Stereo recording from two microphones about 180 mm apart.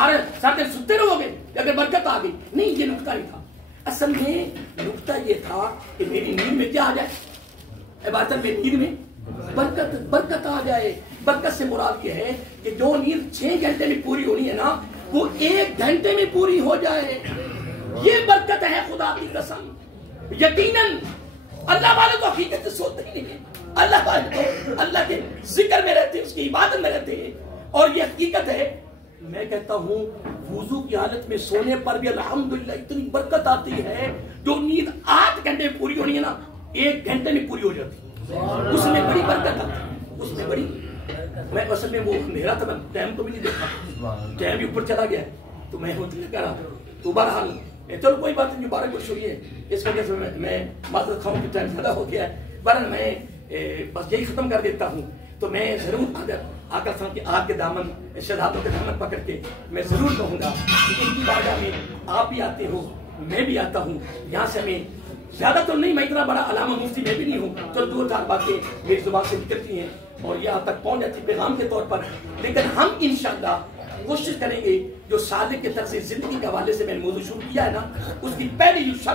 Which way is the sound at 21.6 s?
15° right (ahead or behind).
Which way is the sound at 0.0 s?
15° right (ahead or behind).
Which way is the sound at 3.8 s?
15° right (ahead or behind).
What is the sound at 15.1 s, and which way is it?
Speech, 20° right (ahead or behind).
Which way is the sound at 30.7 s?
15° right (ahead or behind).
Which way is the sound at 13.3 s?
15° right (ahead or behind).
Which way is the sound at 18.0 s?
20° right (ahead or behind).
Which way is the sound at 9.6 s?
20° right (ahead or behind).